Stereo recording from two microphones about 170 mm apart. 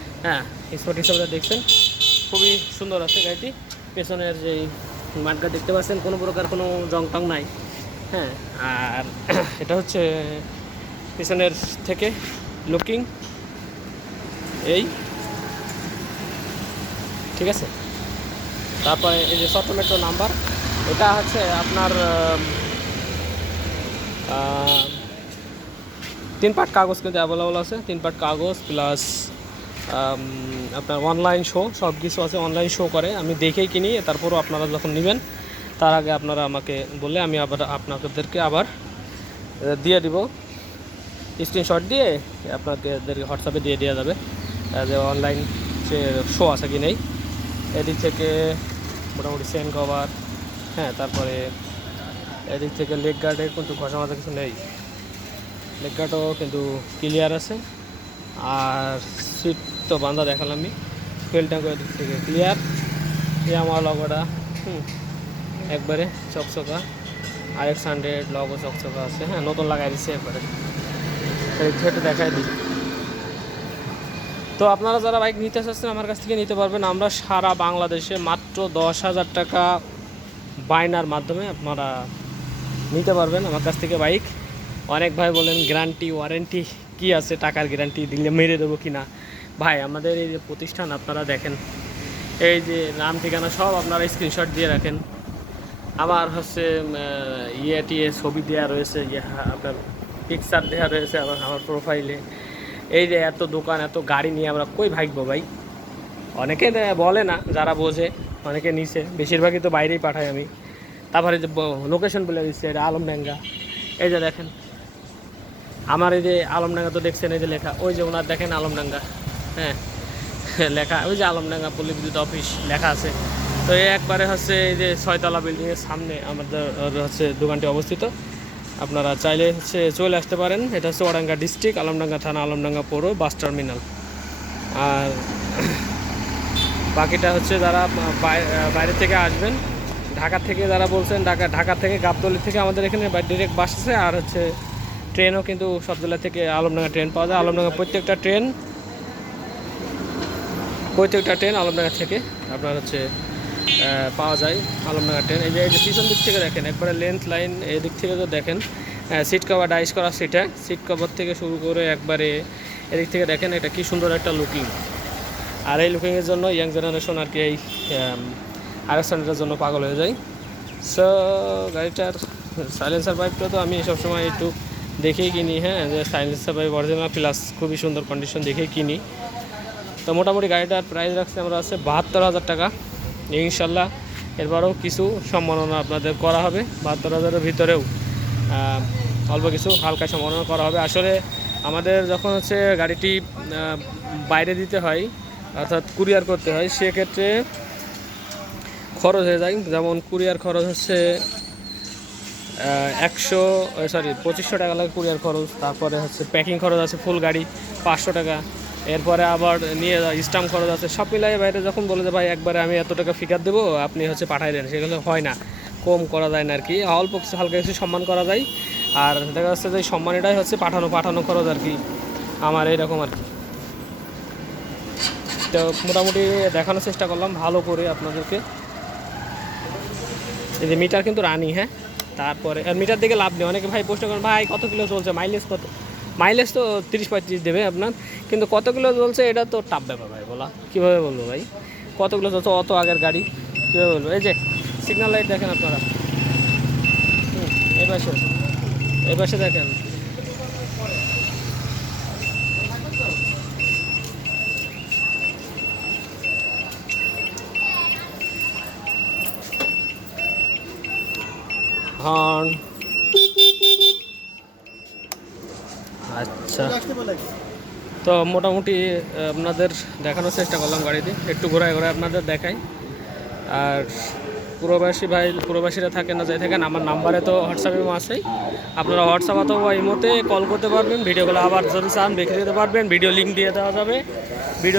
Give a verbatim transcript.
হ্যাঁ স্পট হিসাবে দেখছেন খুবই সুন্দর আছে গাড়িটি। পেছনের যে মাঠটা দেখতে পাচ্ছেন কোনো প্রকার কোনো জং টং নাই। হ্যাঁ আর এটা হচ্ছে পিছনের থেকে লুকিং এই ঠিক আছে। তারপরে এই যে অটোমেট্রো নাম্বার, এটা হচ্ছে আপনার তিন পার্ট কাগজ কিন্তু অ্যাভেলেবল আছে, তিন পার্ট কাগজ প্লাস আপনার অনলাইন শো সব কিছু আছে, অনলাইন শো করে। আমি দেখেই কিনি, তারপরও আপনারা যখন নেবেন তার আগে আপনারা আমাকে বললে আমি আবার আপনাদেরকে আবার দিয়ে দিব, স্ক্রিনশট দিয়ে আপনাদেরকে হোয়াটসঅ্যাপে দিয়ে দেওয়া যাবে যে অনলাইন যে শো আছে কি নেই। এদিক থেকে মোটামুটি চেন কভার, হ্যাঁ তারপরে এদিক থেকে লেগ গার্ডের কিন্তু ঘষা মাজা কিছু নেই, লেগ গার্ডও কিন্তু ক্লিয়ার আছে। আর সিট তো বান্ধা দেখালাম আমি, ফুয়েল ট্যাঙ্ক এদিক থেকে ক্লিয়ার, ইয়ামাহা লগোটা হুম একবারে চকচকা, আর এক্স হান্ড্রেড লগো চকচকা আছে। হ্যাঁ নতুন লাগাই দিচ্ছে একবারে, সেটা দেখাই দিই। তো আপনারা যারা বাইক নিতে চাচ্ছেন আমার কাছ থেকে নিতে পারবেন। আমরা সারা বাংলাদেশে মাত্র দশ হাজার টাকা বায়নার মাধ্যমে আপনারা নিতে পারবেন আমার কাছ থেকে বাইক। অনেক ভাই বলেন গ্যারান্টি ওয়ারেন্টি কি আছে, টাকার গ্যারান্টি দিলে মেরে দেবো কি না। ভাই আমাদের এই যে প্রতিষ্ঠান আপনারা দেখেন, এই যে নাম ঠিকানা সব আপনারা স্ক্রিনশট দিয়ে রাখেন। আমার হচ্ছে ইয়ে টিয়ে ছবি দেওয়া রয়েছে, ইয়ে আপনার পিকচার দেওয়া রয়েছে আমার আমার প্রোফাইলে। এই যে এত দোকান এত গাড়ি নিয়ে আমরা কই ভাগবো ভাই? অনেকে বলে না, যারা বোঝে অনেকে নিচে, বেশিরভাগই তো বাইরেই পাঠাই আমি। তারপরে যে লোকেশন বলে দিচ্ছে এটা আলমডাঙ্গা, এই যে দেখেন আমার এই যে আলমডাঙ্গা তো দেখছেন এই যে লেখা, ওই যে ওনার দেখেন আলমডাঙ্গা, হ্যাঁ লেখা ওই যে আলমডাঙ্গা পল্লী বিদ্যুৎ অফিস লেখা আছে। তো এই একবারে হচ্ছে এই যে ছয়তলা বিল্ডিংয়ের সামনে আমাদের হচ্ছে দোকানটি অবস্থিত। আপনারা চাইলে হচ্ছে চলে আসতে পারেন। এটা হচ্ছে চুয়াডাঙ্গা ডিস্ট্রিক্ট, আলমডাঙ্গা থানা, আলমডাঙ্গা পৌর, বাস টার্মিনাল। আর বাকিটা হচ্ছে যারা বাইরে থেকে আসবেন, ঢাকা থেকে যারা বলছেন, ঢাকা ঢাকা থেকে গাবতলী থেকে আমাদের এখানে ডিরেক্ট বাস আছে। আর হচ্ছে ট্রেনও কিন্তু সব জেলা থেকে আলমডাঙ্গা ট্রেন পাওয়া যায়। আলমডাঙ্গা প্রত্যেকটা ট্রেন প্রত্যেকটা ট্রেন আলমডাঙ্গা থেকে আপনার হচ্ছে পাওয়া যায়, আলমডাঙ্গা ট্রেন। এই যে এই যে পিছন দিক থেকে দেখেন একবারে লেন্থ লাইন, এদিক থেকে তো দেখেন সিট কভার ডাইস করা সিটে, সিট কভার থেকে শুরু করে একবারে এদিক থেকে দেখেন এটা কি সুন্দর একটা লুকিং। আর এই লুকিংয়ের জন্য ইয়াং জেনারেশন আর কি এই আরেকশনটার জন্য পাগল হয়ে যায়। সো গাড়িটার সাইলেন্সার পাইপটা তো আমি সবসময় একটু দেখেই কিনি, হ্যাঁ যে সাইলেন্সার পাইপ অরিজিনাল প্লাস খুবই সুন্দর কন্ডিশন দেখেই কিনি। তো মোটামুটি গাড়িটার প্রাইস রাখছে আমরা আছে বাহাত্তর হাজার টাকা। ইনশাল্লাহ এরপরেও কিছু সম্মাননা আপনাদের করা হবে, বাহাত্তর হাজারের ভিতরেও অল্প কিছু হালকা সম্মাননা করা হবে। আসলে আমাদের যখন হচ্ছে গাড়িটি বাইরে দিতে হয় অর্থাৎ কুরিয়ার করতে হয়, সেক্ষেত্রে খরচ হয়ে যায়। যেমন কুরিয়ার খরচ হচ্ছে একশো সরি পঁচিশশো টাকা লাগে কুরিয়ার খরচ। তারপরে হচ্ছে প্যাকিং খরচ আছে ফুল গাড়ি পাঁচশো টাকা। এরপরে আবার নিয়ে স্টাম্প খরচ আছে। সব মিলাই বাইরে যখন বলে যে ভাই একবারে আমি এত টাকা ফিকার দেবো আপনি হচ্ছে পাঠাই দেন, সেগুলো হয় না, কম করা যায় না আর কি, অল্প কিছু হালকা কিছু সম্মান করা যায়। আর দেখা যাচ্ছে যে সম্মানটাই হচ্ছে পাঠানো পাঠানো খরচ আর কি আমার এইরকম আর কি। তো মোটামুটি দেখানোর চেষ্টা করলাম ভালো করে আপনাদেরকে। এই যে মিটার কিন্তু রানিং, হ্যাঁ তারপরে আর মিটার দেখে লাভ নেই। অনেকে ভাই প্রশ্ন করেন ভাই কত কিলো চলছে, মাইলেজ কত? মাইলেজ তো তিরিশ পঁয়ত্রিশ দেবে আপনার, কিন্তু কত কিলো চলছে এটা তো টাফ ব্যাপার ভাই বলা, কীভাবে বলবো ভাই কত কিলো চলছে, অত আগের গাড়ি কীভাবে বলবো। এই যে সিগন্যাল লাইট দেখেন আপনারা, হুম এই পাশে এই পাশে দেখেন, হর্ন। আচ্ছা তো মোটামুটি আপনাদের দেখানোর চেষ্টা করলাম গাড়িতে, একটু ঘোরায় ঘোরায় আপনাদের দেখাই। আর প্রবাসী ভাই প্রবাসীরা থাকেন না যাই থাকেন আমার নাম্বারে তো হোয়াটসঅ্যাপে আছেই, আপনারা হোয়াটসঅ্যাপ অথবা ইমোতে কল করতে পারবেন। ভিডিওগুলো আবার যদি চান দেখে দিতে পারবেন, ভিডিও লিঙ্ক দিয়ে দেওয়া যাবে। ভিডিও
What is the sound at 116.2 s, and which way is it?
Speech, 10° right (ahead or behind).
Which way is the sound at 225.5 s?
5° right (ahead or behind).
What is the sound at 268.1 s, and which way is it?
Speech, 5° left (ahead or behind).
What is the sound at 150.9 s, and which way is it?
Speech, centre (ahead or behind).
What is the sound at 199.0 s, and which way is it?
Speech, 5° right (ahead or behind).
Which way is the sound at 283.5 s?
20° left (ahead or behind).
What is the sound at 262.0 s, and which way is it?
Speech, centre (ahead or behind).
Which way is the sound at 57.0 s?
Centre (ahead or behind).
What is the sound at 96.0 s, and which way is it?
Speech, centre (ahead or behind).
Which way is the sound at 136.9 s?
Centre (ahead or behind).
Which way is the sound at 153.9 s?
Centre (ahead or behind).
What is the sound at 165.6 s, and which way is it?
Speech, centre (ahead or behind).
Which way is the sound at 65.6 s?
10° right (ahead or behind).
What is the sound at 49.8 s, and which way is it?
Speech, 5° right (ahead or behind).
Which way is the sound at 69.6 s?
5° right (ahead or behind).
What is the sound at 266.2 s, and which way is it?
Speech, 15° left (ahead or behind).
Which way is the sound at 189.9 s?
Centre (ahead or behind).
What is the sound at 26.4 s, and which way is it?
Speech, 5° left (ahead or behind).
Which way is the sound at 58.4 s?
5° right (ahead or behind).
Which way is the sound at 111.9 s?
20° left (ahead or behind).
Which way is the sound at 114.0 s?
5° left (ahead or behind).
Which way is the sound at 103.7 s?
5° left (ahead or behind).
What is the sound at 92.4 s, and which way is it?
Speech, centre (ahead or behind).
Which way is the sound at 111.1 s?
Centre (ahead or behind).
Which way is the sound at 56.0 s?
10° right (ahead or behind).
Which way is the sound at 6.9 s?
10° right (ahead or behind).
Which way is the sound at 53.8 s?
20° right (ahead or behind).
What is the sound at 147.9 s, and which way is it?
Speech, 5° right (ahead or behind).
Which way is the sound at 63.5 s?
10° right (ahead or behind).